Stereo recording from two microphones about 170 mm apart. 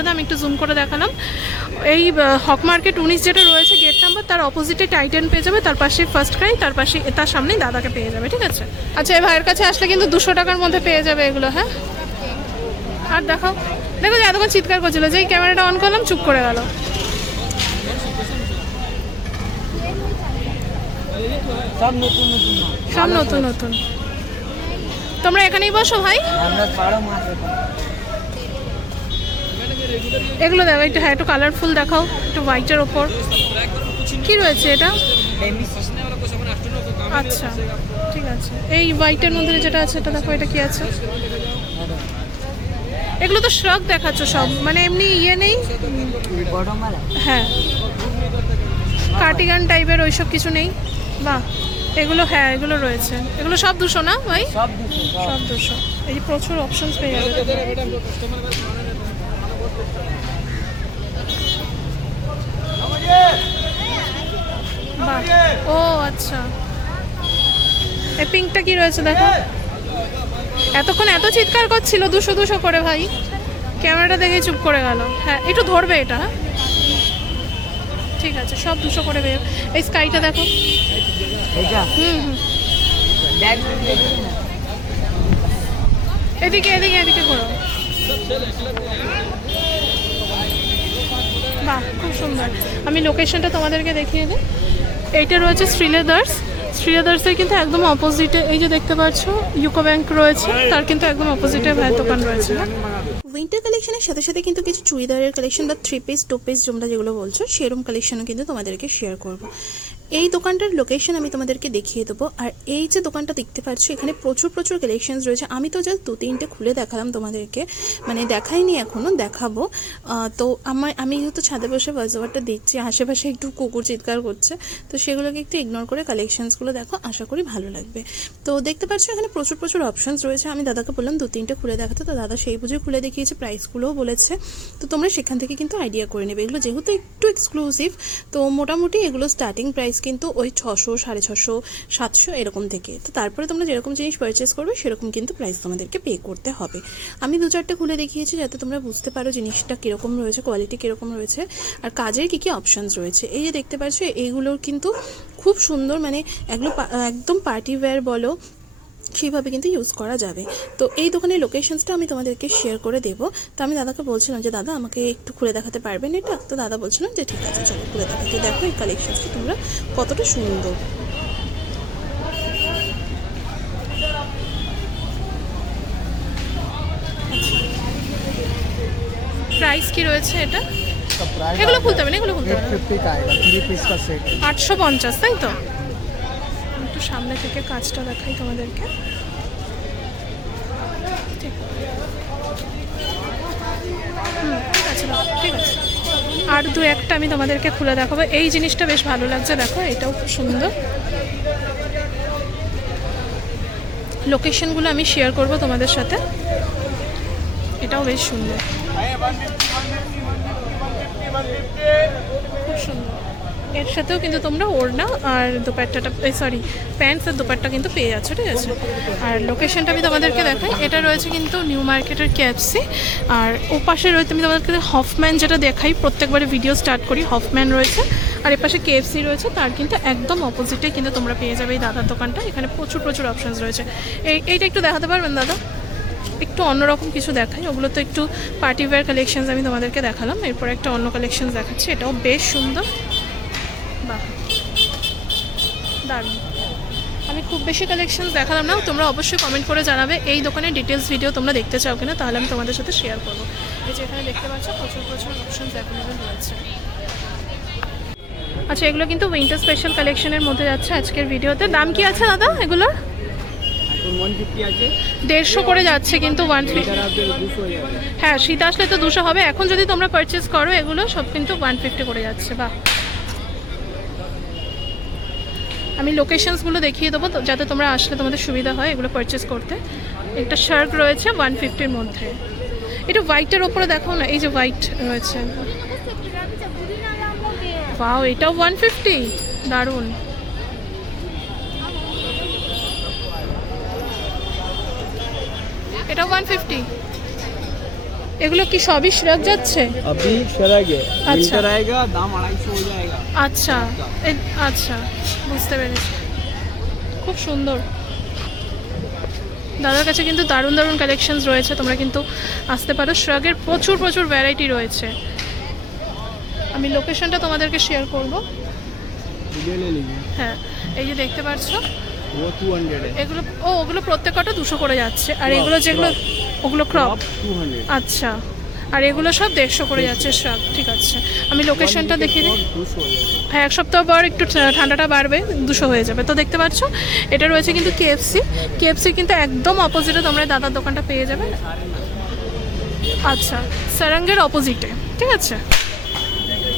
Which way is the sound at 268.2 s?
10° right (ahead or behind).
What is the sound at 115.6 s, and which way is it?
Speech, 5° right (ahead or behind).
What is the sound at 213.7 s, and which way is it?
Speech, 5° right (ahead or behind).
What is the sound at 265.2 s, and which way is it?
Speech, 10° right (ahead or behind).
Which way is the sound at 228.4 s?
25° right (ahead or behind).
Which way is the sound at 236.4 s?
5° right (ahead or behind).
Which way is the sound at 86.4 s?
10° right (ahead or behind).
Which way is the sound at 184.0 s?
5° left (ahead or behind).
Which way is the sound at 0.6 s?
5° left (ahead or behind).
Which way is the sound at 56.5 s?
15° right (ahead or behind).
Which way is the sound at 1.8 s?
15° right (ahead or behind).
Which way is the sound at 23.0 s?
15° right (ahead or behind).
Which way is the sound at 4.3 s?
20° right (ahead or behind).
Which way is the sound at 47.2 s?
15° right (ahead or behind).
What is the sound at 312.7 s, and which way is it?
Speech, 10° right (ahead or behind).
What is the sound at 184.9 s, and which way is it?
Speech, centre (ahead or behind).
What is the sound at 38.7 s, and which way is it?
Speech, 25° right (ahead or behind).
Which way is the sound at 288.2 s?
25° right (ahead or behind).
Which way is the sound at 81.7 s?
10° right (ahead or behind).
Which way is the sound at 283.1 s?
20° right (ahead or behind).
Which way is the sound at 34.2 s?
20° right (ahead or behind).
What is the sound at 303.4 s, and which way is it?
A woman's voice, 5° right (ahead or behind).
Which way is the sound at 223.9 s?
10° right (ahead or behind).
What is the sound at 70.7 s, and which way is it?
Speech, 5° right (ahead or behind).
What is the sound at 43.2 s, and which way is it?
Speech, 5° right (ahead or behind).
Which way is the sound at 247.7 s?
15° right (ahead or behind).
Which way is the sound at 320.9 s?
5° right (ahead or behind).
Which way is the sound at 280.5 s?
10° right (ahead or behind).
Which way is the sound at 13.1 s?
10° right (ahead or behind).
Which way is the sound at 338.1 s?
20° right (ahead or behind).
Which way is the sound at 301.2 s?
20° right (ahead or behind).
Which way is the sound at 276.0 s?
20° right (ahead or behind).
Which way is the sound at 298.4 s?
15° right (ahead or behind).